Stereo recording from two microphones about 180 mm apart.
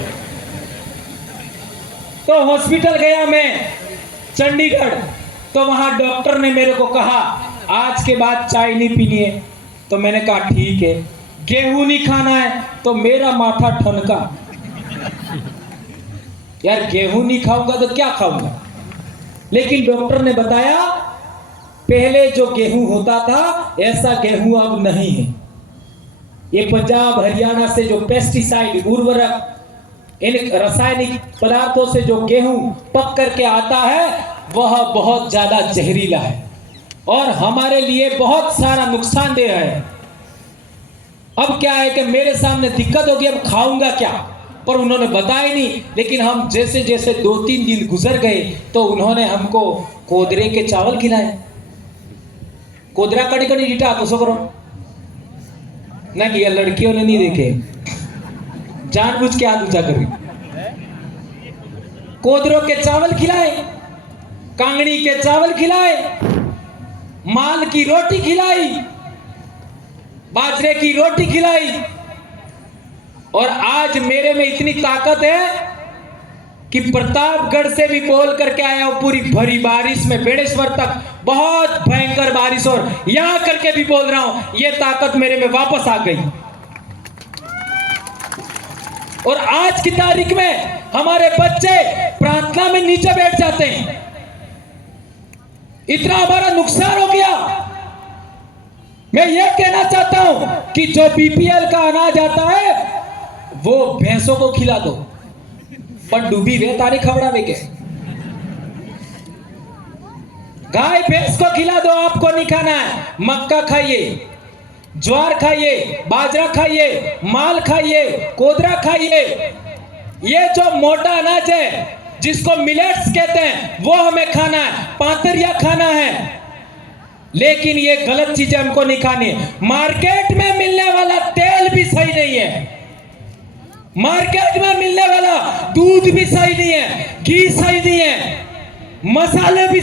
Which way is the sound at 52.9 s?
60° right (ahead or behind).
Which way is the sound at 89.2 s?
55° right (ahead or behind).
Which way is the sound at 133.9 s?
55° right (ahead or behind).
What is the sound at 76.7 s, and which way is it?
A man's voice, 55° right (ahead or behind).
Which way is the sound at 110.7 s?
60° right (ahead or behind).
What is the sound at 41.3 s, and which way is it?
A man's voice, 45° right (ahead or behind).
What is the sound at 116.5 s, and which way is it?
A man's voice, 55° right (ahead or behind).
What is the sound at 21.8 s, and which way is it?
Speech, 60° right (ahead or behind).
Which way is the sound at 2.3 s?
65° right (ahead or behind).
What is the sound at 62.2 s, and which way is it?
A man's voice, 55° right (ahead or behind).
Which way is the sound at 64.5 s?
55° right (ahead or behind).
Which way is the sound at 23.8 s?
60° right (ahead or behind).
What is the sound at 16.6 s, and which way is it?
Speech, 60° right (ahead or behind).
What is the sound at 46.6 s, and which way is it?
A man's voice, 50° right (ahead or behind).